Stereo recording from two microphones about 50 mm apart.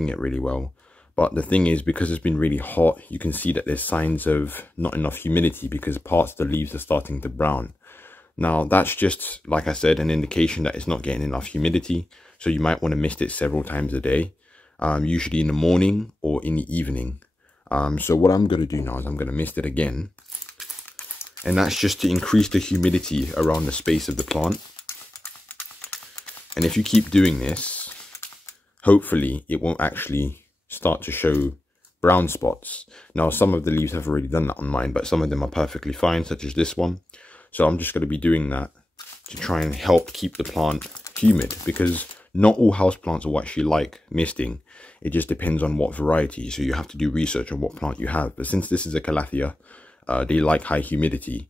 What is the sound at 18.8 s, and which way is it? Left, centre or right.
Speech, left.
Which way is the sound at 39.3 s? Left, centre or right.
Centre.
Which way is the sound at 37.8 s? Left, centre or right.
Left.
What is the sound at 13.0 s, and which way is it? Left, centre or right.
Speech, left.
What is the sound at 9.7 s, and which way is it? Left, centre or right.
Speech, centre.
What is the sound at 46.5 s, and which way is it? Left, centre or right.
Speech, centre.